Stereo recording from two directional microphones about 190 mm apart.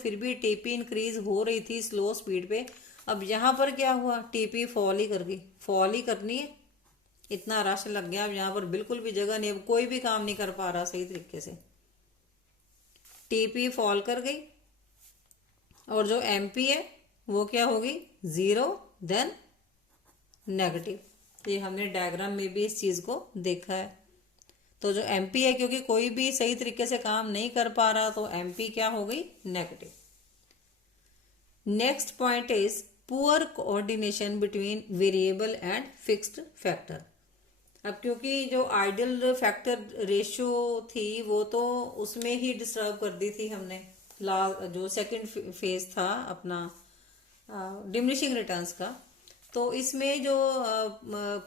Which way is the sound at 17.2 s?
45° left (ahead or behind).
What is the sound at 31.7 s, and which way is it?
Speech, 35° left (ahead or behind).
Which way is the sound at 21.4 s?
30° left (ahead or behind).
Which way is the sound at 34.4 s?
40° left (ahead or behind).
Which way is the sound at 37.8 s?
40° left (ahead or behind).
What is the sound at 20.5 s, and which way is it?
Speech, 45° left (ahead or behind).